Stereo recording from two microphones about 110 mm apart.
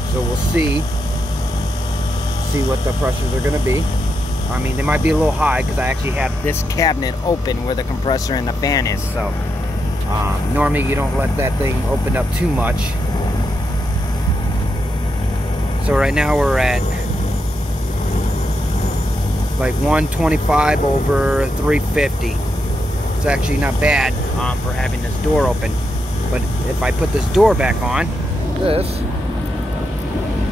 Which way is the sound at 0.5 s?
15° right (ahead or behind).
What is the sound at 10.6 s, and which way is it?
Speech, 15° right (ahead or behind).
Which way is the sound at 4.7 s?
15° right (ahead or behind).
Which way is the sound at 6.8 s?
35° left (ahead or behind).